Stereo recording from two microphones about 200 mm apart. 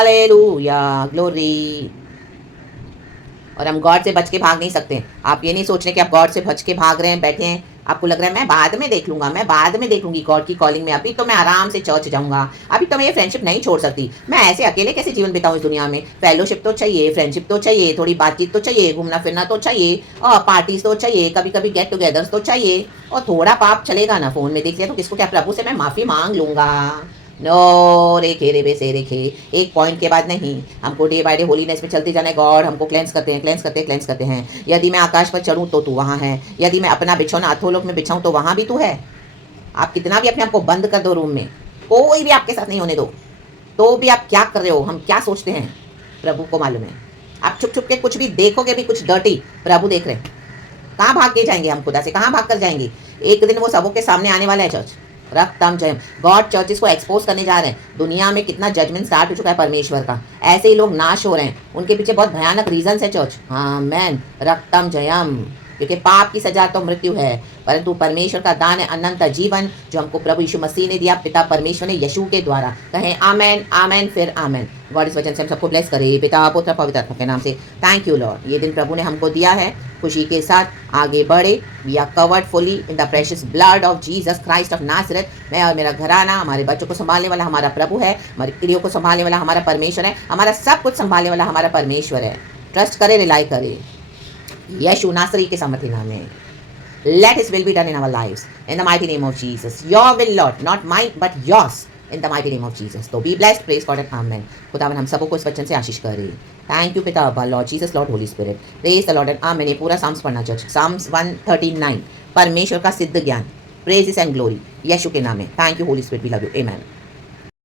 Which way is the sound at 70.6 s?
20° right (ahead or behind).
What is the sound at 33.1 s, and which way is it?
Speech, 20° right (ahead or behind).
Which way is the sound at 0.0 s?
15° right (ahead or behind).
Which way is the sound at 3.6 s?
10° right (ahead or behind).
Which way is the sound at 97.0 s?
15° right (ahead or behind).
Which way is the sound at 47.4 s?
20° right (ahead or behind).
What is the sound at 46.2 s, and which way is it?
Speech, 15° right (ahead or behind).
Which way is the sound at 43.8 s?
15° right (ahead or behind).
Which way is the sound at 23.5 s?
20° right (ahead or behind).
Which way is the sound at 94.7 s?
15° right (ahead or behind).